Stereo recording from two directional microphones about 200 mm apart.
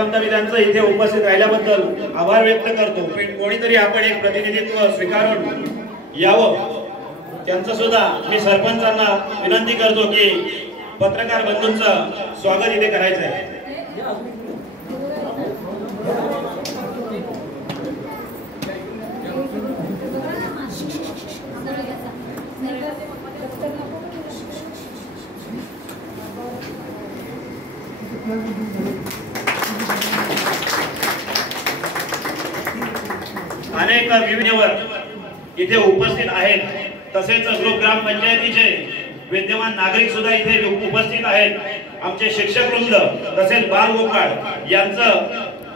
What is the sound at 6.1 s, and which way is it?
A man's voice, 35° right (ahead or behind).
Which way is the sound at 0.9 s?
15° right (ahead or behind).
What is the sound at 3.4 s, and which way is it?
A man's voice, 65° right (ahead or behind).